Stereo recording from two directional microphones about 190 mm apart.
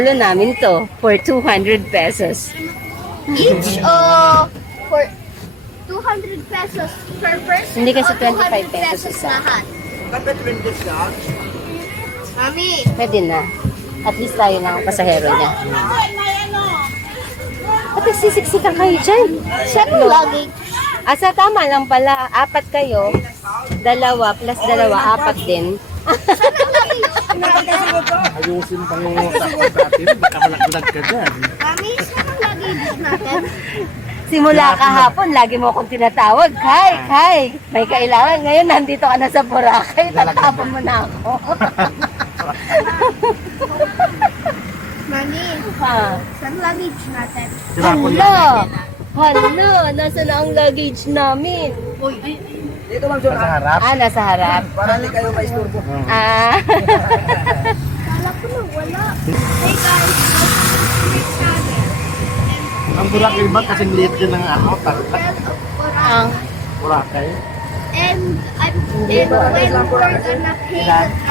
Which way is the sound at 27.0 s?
20° right (ahead or behind).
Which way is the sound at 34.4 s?
Centre (ahead or behind).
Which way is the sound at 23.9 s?
Centre (ahead or behind).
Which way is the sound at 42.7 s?
15° right (ahead or behind).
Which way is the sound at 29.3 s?
Centre (ahead or behind).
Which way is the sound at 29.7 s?
10° left (ahead or behind).